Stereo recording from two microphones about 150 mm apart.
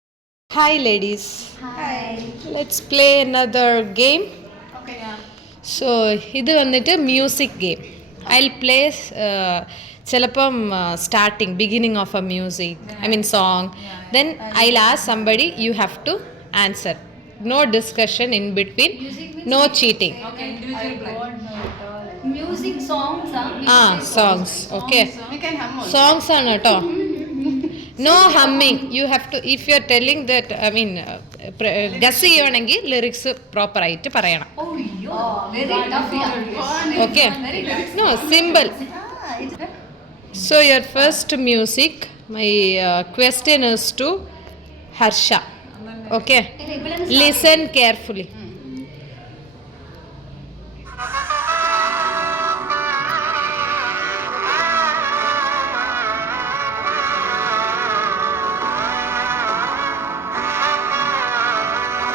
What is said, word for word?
Hi ladies. Hi. Let's play another game. Okay. Yeah. So இது வந்துட்டு music game. I'll play சிலப்பம் uh, starting beginning of a music. Yeah. I mean song. Yeah. Then yeah. I'll ask somebody. You have to answer. No discussion in between. No cheating. Okay. Individual music songs. Ah, ah songs. Okay. We can hum also. Songs are not all. No humming. You have to, if you are telling that, I mean, guess cheyanangi lyrics proper aayittu parayana. Oh, yo. Very tough. Okay. No, simple. So your first music, my uh, question is to Harsha. Okay. Listen carefully.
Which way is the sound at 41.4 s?
55° left (ahead or behind).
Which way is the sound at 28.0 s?
65° left (ahead or behind).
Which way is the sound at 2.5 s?
40° left (ahead or behind).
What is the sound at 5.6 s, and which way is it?
A woman's voice, 50° left (ahead or behind).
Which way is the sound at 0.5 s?
35° left (ahead or behind).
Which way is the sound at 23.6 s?
50° left (ahead or behind).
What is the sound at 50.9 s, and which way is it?
Music, 15° right (ahead or behind).